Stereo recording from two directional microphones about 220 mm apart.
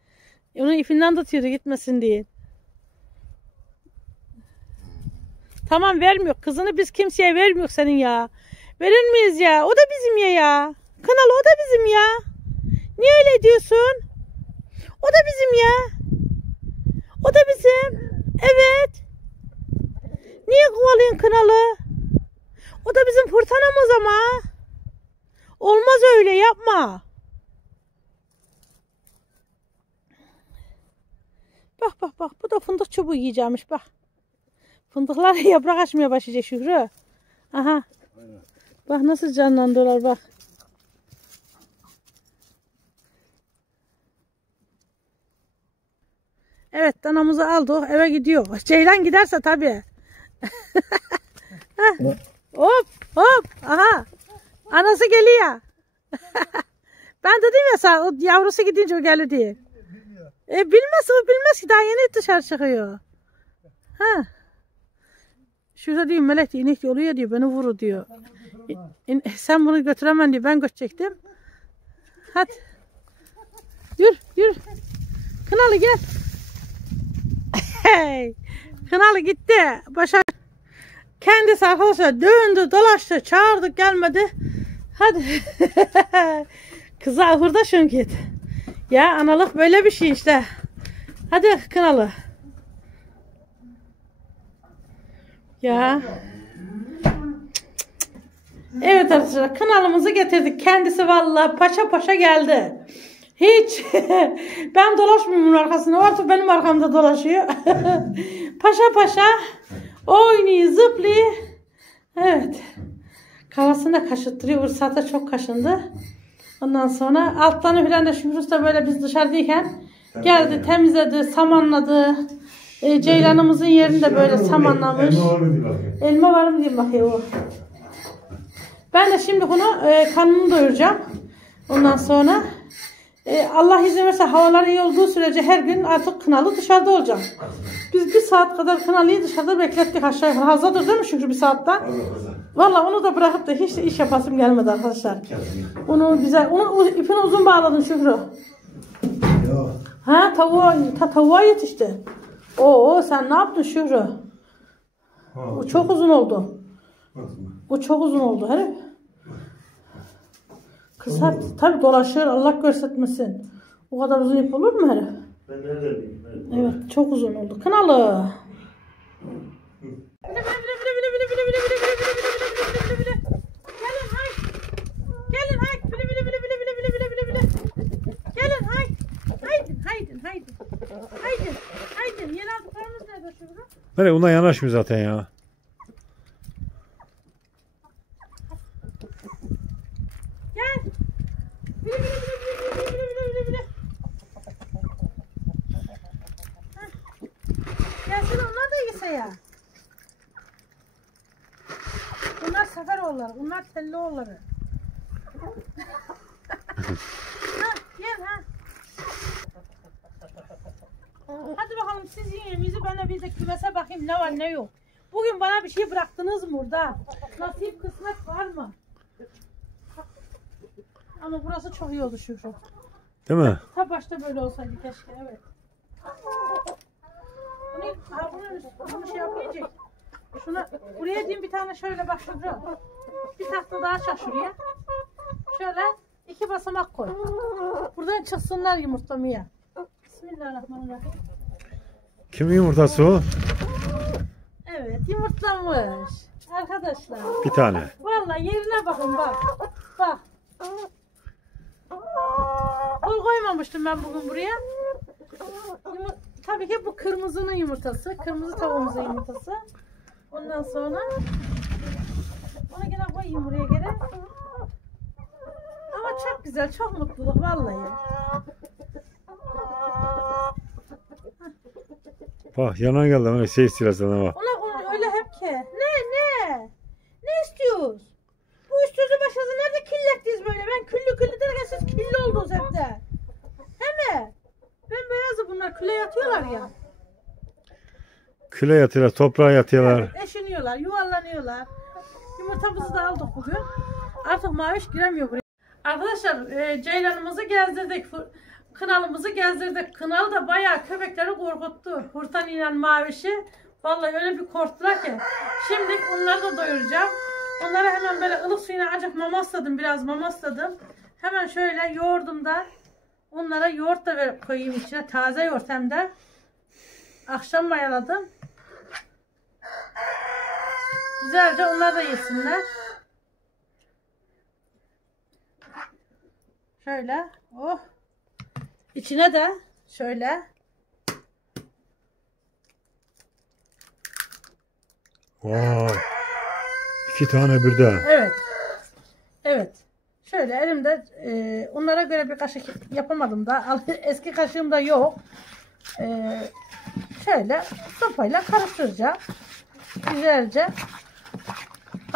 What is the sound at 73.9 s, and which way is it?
Speech, 25° right (ahead or behind).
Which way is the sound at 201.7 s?
10° left (ahead or behind).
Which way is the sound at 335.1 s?
5° right (ahead or behind).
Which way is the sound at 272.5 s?
Centre (ahead or behind).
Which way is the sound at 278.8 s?
10° left (ahead or behind).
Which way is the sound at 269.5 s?
15° right (ahead or behind).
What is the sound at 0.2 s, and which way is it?
Speech, centre (ahead or behind).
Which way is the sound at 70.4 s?
10° right (ahead or behind).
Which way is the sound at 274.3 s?
20° left (ahead or behind).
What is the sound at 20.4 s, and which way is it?
Speech, 5° left (ahead or behind).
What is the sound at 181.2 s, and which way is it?
Splash, 5° left (ahead or behind).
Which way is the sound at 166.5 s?
5° left (ahead or behind).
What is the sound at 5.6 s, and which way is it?
Speech, centre (ahead or behind).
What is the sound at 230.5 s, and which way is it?
Speech, 5° left (ahead or behind).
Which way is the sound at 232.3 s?
25° left (ahead or behind).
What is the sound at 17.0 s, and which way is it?
Speech, centre (ahead or behind).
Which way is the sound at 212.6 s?
5° left (ahead or behind).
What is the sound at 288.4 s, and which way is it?
A woman's voice, centre (ahead or behind).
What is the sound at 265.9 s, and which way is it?
Speech, 10° left (ahead or behind).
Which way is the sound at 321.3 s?
10° left (ahead or behind).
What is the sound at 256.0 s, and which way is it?
Speech, centre (ahead or behind).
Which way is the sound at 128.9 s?
10° left (ahead or behind).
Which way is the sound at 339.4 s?
20° left (ahead or behind).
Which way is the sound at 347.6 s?
Centre (ahead or behind).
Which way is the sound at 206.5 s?
5° left (ahead or behind).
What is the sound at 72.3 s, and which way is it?
Speech, 5° right (ahead or behind).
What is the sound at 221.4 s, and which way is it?
Speech, 15° left (ahead or behind).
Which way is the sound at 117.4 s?
Centre (ahead or behind).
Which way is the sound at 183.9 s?
Centre (ahead or behind).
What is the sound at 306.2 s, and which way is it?
Speech, 5° left (ahead or behind).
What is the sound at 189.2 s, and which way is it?
Bird, 15° right (ahead or behind).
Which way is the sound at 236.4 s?
Centre (ahead or behind).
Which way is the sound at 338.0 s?
15° left (ahead or behind).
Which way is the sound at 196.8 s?
5° left (ahead or behind).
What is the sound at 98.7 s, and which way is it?
A woman's voice, centre (ahead or behind).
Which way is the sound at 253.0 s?
5° left (ahead or behind).